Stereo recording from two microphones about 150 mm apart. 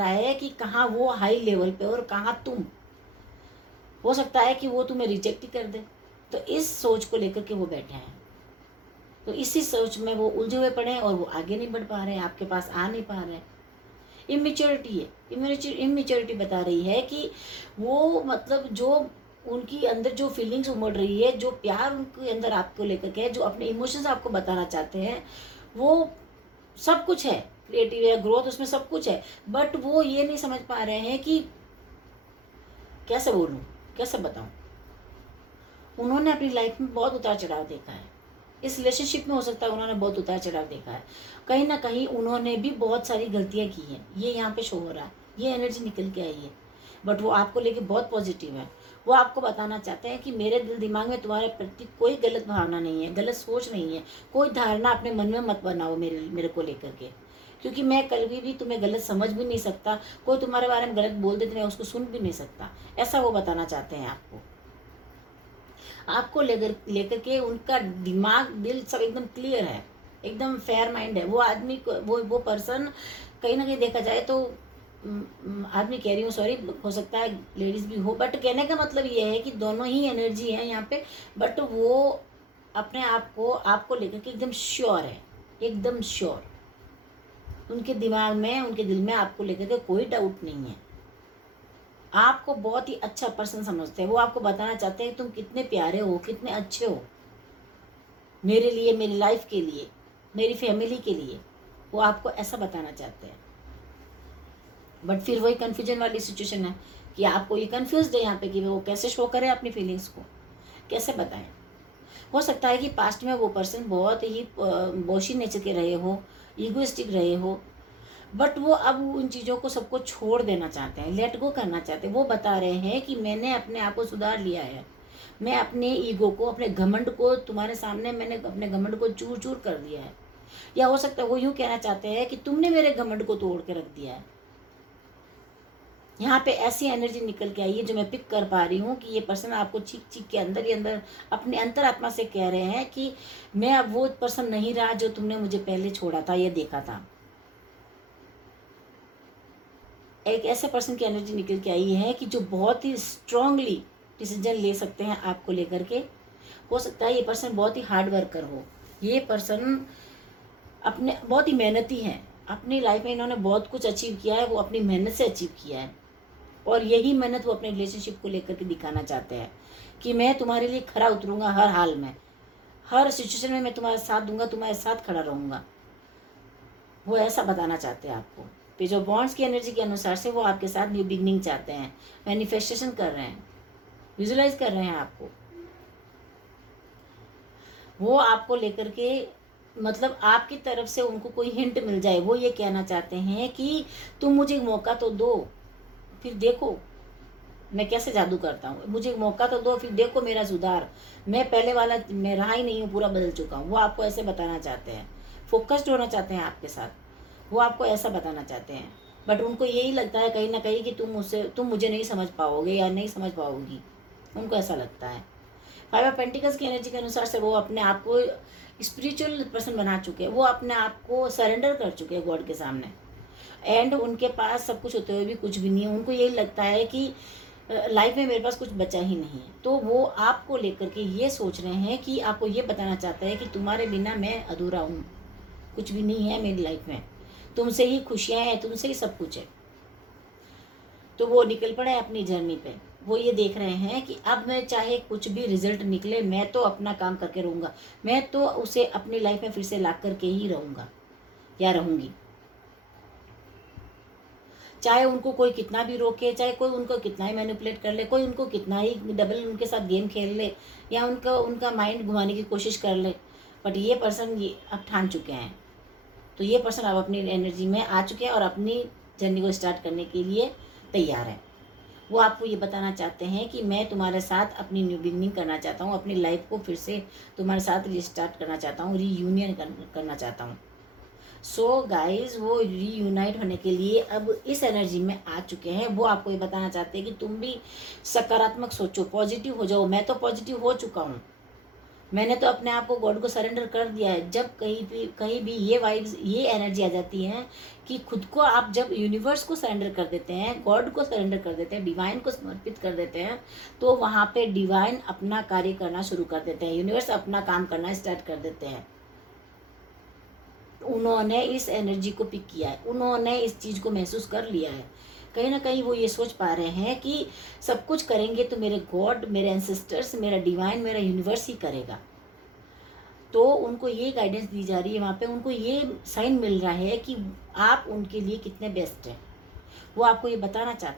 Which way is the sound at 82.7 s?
45° right (ahead or behind).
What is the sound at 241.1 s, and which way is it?
Speech, 45° right (ahead or behind).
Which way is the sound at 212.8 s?
45° right (ahead or behind).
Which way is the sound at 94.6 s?
45° right (ahead or behind).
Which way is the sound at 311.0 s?
45° right (ahead or behind).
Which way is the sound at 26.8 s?
45° right (ahead or behind).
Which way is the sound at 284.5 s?
65° right (ahead or behind).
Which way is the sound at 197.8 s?
50° right (ahead or behind).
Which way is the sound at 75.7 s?
45° right (ahead or behind).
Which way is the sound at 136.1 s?
45° right (ahead or behind).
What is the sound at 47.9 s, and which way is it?
A woman's voice, 45° right (ahead or behind).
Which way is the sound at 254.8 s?
45° right (ahead or behind).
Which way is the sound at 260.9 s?
45° right (ahead or behind).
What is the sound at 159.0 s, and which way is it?
Speech, 75° right (ahead or behind).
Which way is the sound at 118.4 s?
50° right (ahead or behind).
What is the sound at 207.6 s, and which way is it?
A woman's voice, 45° right (ahead or behind).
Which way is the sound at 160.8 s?
45° right (ahead or behind).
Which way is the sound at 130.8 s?
45° right (ahead or behind).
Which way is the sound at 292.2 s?
45° right (ahead or behind).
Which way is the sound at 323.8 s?
45° right (ahead or behind).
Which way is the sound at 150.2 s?
45° right (ahead or behind).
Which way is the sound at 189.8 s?
45° right (ahead or behind).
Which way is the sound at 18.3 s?
45° right (ahead or behind).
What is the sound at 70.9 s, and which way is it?
A woman's voice, 45° right (ahead or behind).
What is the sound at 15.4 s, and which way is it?
Speech, 45° right (ahead or behind).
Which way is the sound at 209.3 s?
45° right (ahead or behind).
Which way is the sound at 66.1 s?
45° right (ahead or behind).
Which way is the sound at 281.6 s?
45° right (ahead or behind).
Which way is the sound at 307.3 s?
50° right (ahead or behind).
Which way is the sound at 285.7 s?
45° right (ahead or behind).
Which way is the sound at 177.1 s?
45° right (ahead or behind).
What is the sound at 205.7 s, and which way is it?
A woman's voice, 50° right (ahead or behind).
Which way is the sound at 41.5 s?
45° right (ahead or behind).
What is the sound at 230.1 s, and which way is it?
Speech, 45° right (ahead or behind).